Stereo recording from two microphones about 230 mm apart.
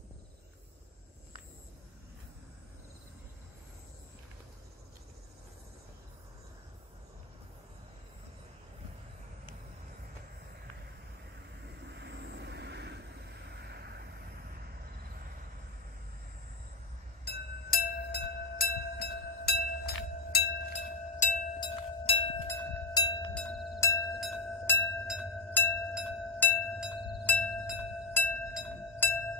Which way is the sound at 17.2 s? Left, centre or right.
Left.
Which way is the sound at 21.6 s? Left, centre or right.
Left.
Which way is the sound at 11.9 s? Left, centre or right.
Right.